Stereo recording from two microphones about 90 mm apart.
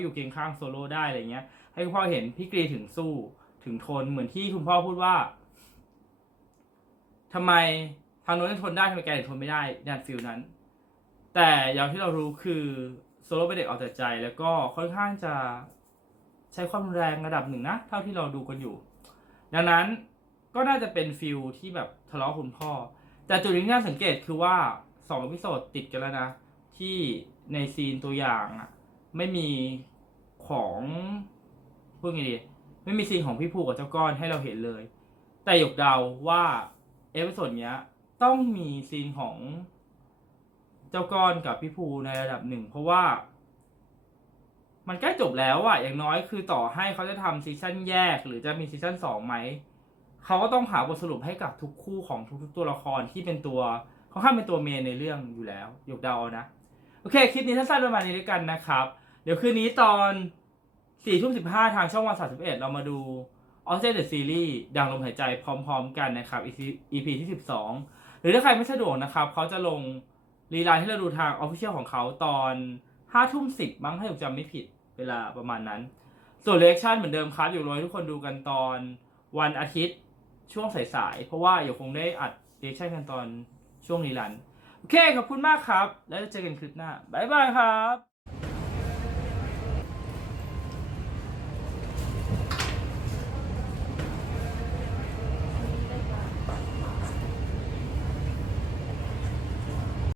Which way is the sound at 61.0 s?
15° left (ahead or behind).